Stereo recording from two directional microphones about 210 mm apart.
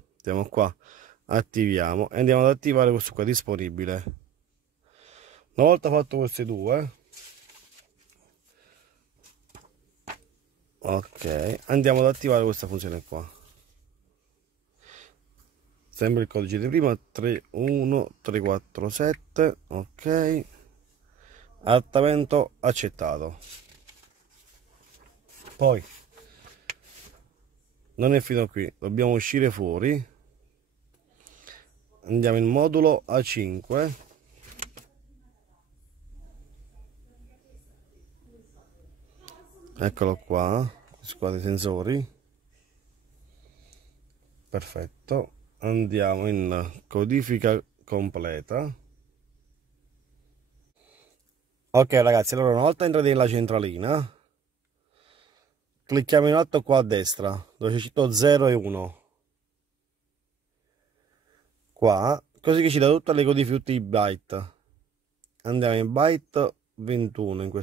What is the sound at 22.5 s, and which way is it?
Speech, 35° right (ahead or behind).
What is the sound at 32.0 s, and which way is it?
Speech, 40° right (ahead or behind).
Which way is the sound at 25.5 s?
50° right (ahead or behind).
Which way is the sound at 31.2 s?
40° right (ahead or behind).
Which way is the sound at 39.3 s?
35° right (ahead or behind).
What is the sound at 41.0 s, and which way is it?
Speech, 30° right (ahead or behind).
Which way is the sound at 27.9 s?
40° right (ahead or behind).